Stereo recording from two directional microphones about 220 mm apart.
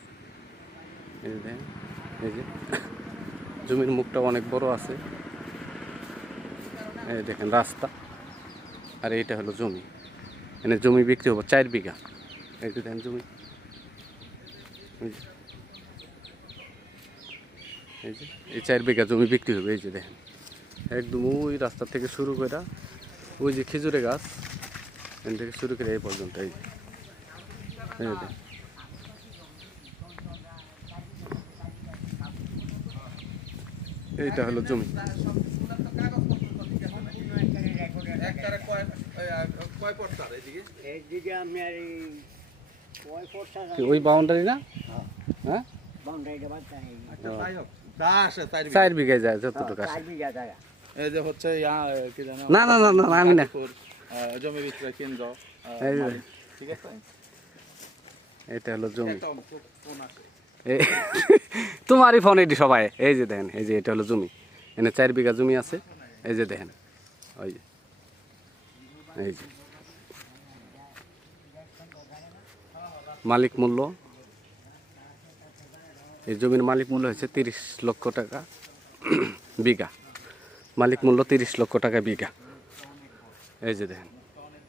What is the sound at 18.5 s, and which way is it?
Speech, 5° right (ahead or behind).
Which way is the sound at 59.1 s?
45° left (ahead or behind).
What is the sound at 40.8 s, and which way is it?
Speech, 40° right (ahead or behind).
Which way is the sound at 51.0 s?
45° right (ahead or behind).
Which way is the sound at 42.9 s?
35° right (ahead or behind).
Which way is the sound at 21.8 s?
5° right (ahead or behind).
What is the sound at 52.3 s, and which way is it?
Speech, 20° right (ahead or behind).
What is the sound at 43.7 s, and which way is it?
Speech, 20° right (ahead or behind).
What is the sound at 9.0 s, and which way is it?
Speech, 5° right (ahead or behind).